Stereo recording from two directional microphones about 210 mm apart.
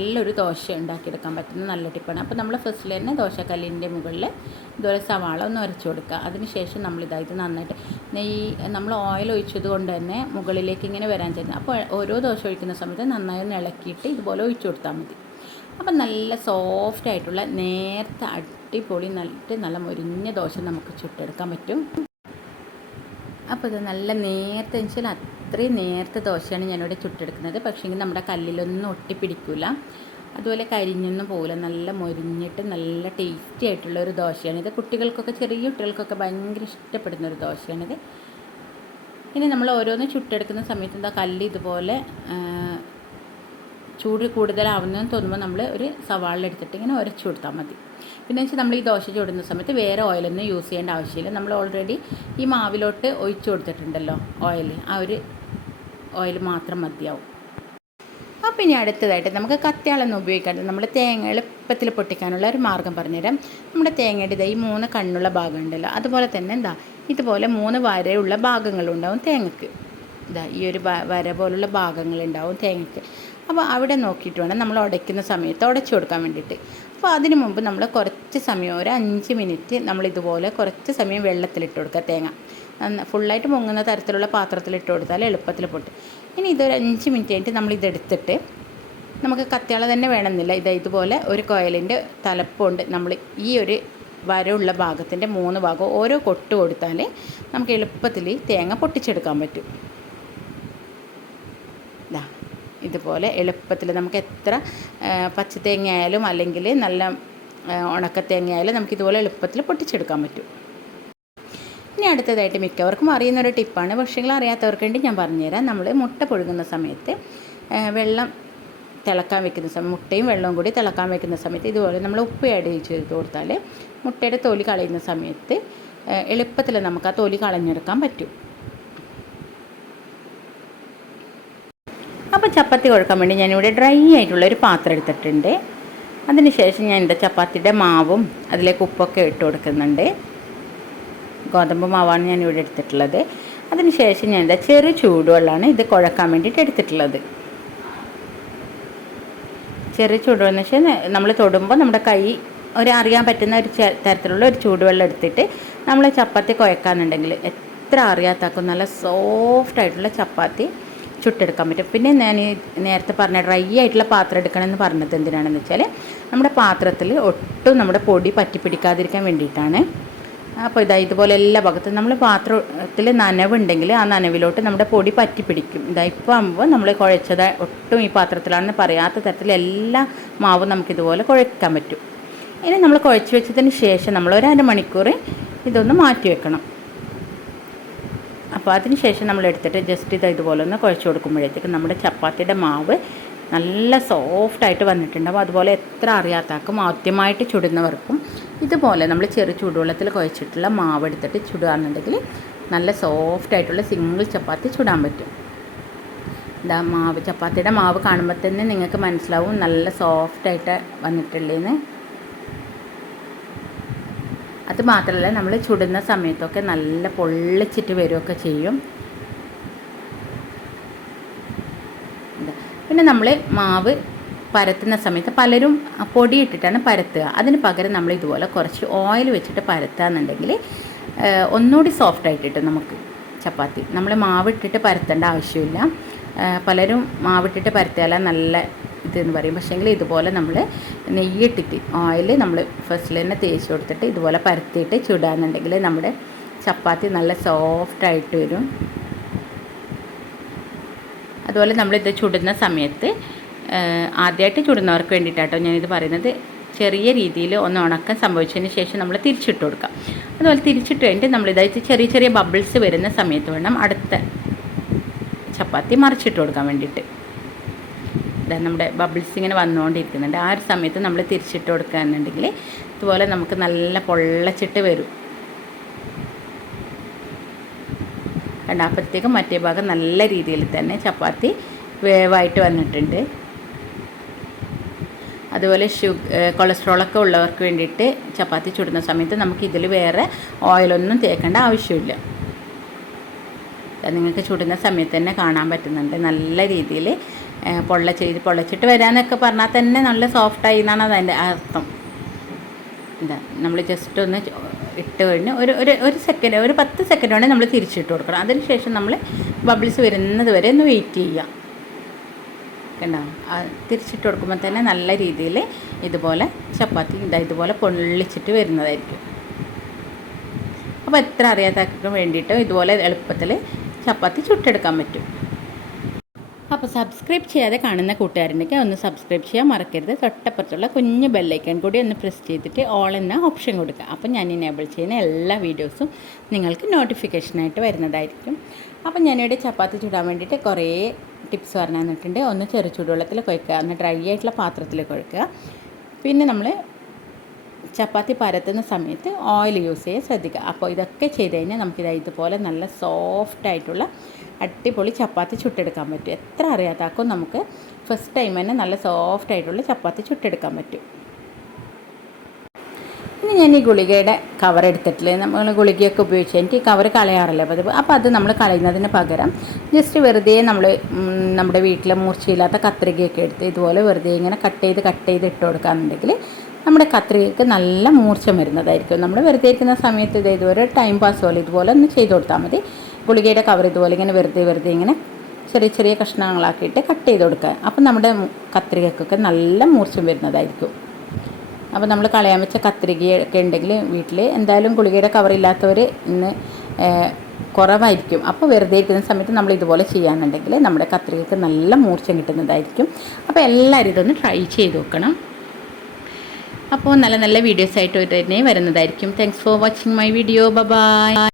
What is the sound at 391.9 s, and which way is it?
A woman's voice, 25° left (ahead or behind).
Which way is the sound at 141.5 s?
15° left (ahead or behind).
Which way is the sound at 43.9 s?
25° left (ahead or behind).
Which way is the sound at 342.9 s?
25° left (ahead or behind).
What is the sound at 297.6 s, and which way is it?
A woman's voice, 15° left (ahead or behind).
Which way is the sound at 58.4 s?
10° left (ahead or behind).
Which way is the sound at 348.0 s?
30° left (ahead or behind).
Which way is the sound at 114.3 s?
20° left (ahead or behind).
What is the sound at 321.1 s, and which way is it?
A woman's voice, 15° left (ahead or behind).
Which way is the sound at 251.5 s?
15° left (ahead or behind).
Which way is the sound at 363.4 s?
20° left (ahead or behind).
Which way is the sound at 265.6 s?
10° left (ahead or behind).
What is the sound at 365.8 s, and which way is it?
A woman's voice, 20° left (ahead or behind).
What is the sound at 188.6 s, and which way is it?
A woman's voice, 10° left (ahead or behind).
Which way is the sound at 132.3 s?
10° left (ahead or behind).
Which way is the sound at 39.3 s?
20° left (ahead or behind).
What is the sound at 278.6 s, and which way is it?
Speech, 15° left (ahead or behind).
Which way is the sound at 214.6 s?
15° left (ahead or behind).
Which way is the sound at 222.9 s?
15° left (ahead or behind).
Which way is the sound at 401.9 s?
25° left (ahead or behind).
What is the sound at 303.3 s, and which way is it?
A woman's voice, 10° left (ahead or behind).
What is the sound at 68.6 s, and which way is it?
A woman's voice, 10° left (ahead or behind).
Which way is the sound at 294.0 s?
15° left (ahead or behind).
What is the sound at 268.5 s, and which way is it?
Speech, 10° left (ahead or behind).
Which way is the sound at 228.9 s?
10° left (ahead or behind).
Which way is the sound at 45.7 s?
20° left (ahead or behind).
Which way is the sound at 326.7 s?
30° left (ahead or behind).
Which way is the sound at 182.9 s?
10° left (ahead or behind).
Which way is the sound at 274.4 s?
10° left (ahead or behind).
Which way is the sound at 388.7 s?
25° left (ahead or behind).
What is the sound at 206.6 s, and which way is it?
A woman's voice, 15° left (ahead or behind).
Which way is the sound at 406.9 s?
20° left (ahead or behind).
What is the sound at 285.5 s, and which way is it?
Speech, 15° left (ahead or behind).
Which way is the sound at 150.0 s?
10° left (ahead or behind).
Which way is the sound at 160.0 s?
15° left (ahead or behind).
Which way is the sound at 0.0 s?
25° left (ahead or behind).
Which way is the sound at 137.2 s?
10° left (ahead or behind).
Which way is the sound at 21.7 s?
25° left (ahead or behind).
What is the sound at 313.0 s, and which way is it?
A woman's voice, 15° left (ahead or behind).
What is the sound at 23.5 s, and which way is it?
A woman's voice, 15° left (ahead or behind).